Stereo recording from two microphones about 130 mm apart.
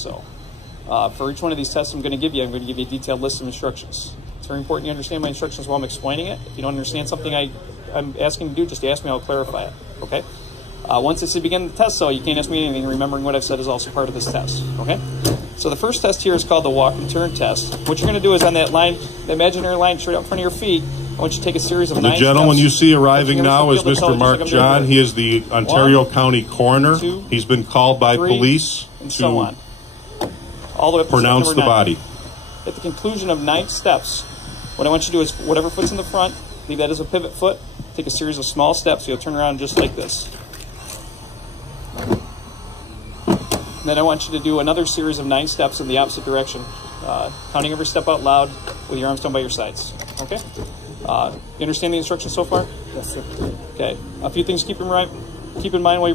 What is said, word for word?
So uh, for each one of these tests I'm going to give you, I'm going to give you a detailed list of instructions. It's very important you understand my instructions while I'm explaining it. If you don't understand something I, I'm asking to do, just ask me, I'll clarify it, okay? Uh, once it's the beginning of the test, so you can't ask me anything. Remembering what I've said is also part of this test, okay? So the first test here is called the walk and turn test. What you're going to do is on that line, the imaginary line straight out in front of your feet, I want you to take a series of the nine The gentleman steps. You see arriving now is Mister Mark John. He is the Ontario One, County Coroner. Two, He's been called by three, police and to so on. All the way up to pronounce the nine. body. At the conclusion of nine steps, what I want you to do is whatever foot's in the front, leave that as a pivot foot, take a series of small steps. You'll turn around just like this. And then I want you to do another series of nine steps in the opposite direction, uh, counting every step out loud with your arms down by your sides. Okay? Uh, you understand the instructions so far? Yes, sir. Okay. A few things keep in mind, keep in mind while you're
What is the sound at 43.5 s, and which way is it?
Speech, 60° left (ahead or behind).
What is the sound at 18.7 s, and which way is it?
Speech, 60° left (ahead or behind).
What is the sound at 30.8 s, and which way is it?
Speech, 60° left (ahead or behind).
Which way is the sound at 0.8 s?
60° left (ahead or behind).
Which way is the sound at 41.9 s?
30° right (ahead or behind).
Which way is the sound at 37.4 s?
60° left (ahead or behind).